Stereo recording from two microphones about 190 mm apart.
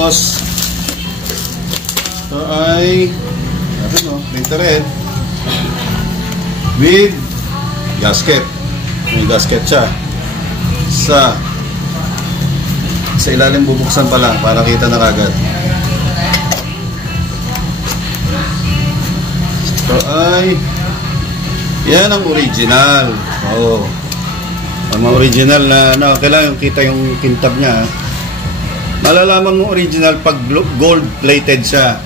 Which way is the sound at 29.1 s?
45° right (ahead or behind).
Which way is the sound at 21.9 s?
20° right (ahead or behind).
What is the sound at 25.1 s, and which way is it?
A man's voice, 45° right (ahead or behind).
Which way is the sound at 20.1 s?
20° right (ahead or behind).